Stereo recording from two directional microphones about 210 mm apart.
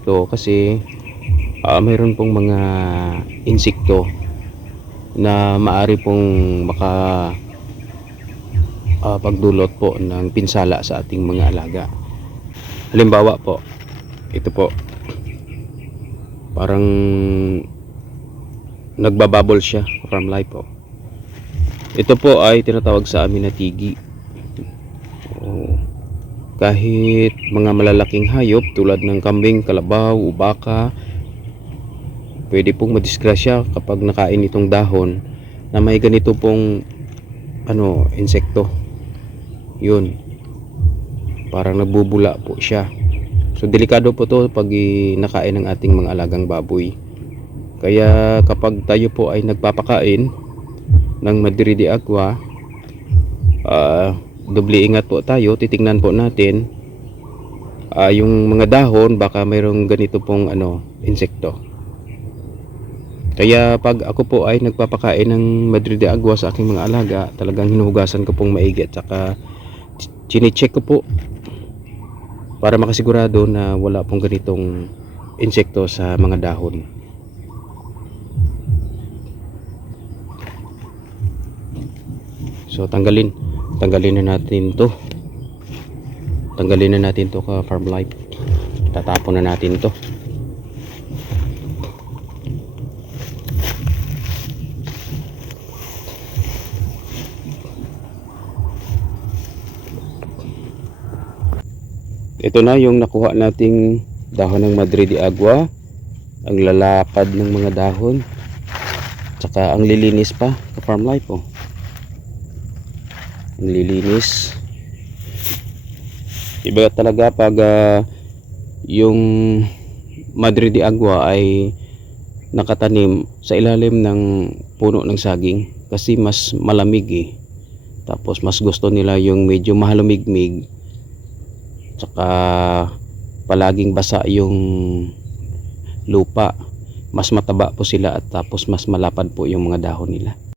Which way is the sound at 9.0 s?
10° right (ahead or behind).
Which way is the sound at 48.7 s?
10° right (ahead or behind).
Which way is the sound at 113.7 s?
5° right (ahead or behind).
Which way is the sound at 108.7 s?
5° left (ahead or behind).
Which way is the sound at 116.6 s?
Centre (ahead or behind).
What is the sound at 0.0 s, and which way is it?
Speech, 15° right (ahead or behind).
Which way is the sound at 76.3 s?
10° right (ahead or behind).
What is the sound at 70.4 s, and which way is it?
Speech, 5° right (ahead or behind).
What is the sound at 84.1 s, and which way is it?
A man's voice, 5° right (ahead or behind).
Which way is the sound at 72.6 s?
10° right (ahead or behind).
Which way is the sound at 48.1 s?
5° left (ahead or behind).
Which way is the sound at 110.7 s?
5° left (ahead or behind).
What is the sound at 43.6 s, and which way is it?
Speech, 10° right (ahead or behind).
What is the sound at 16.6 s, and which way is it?
Speech, 5° right (ahead or behind).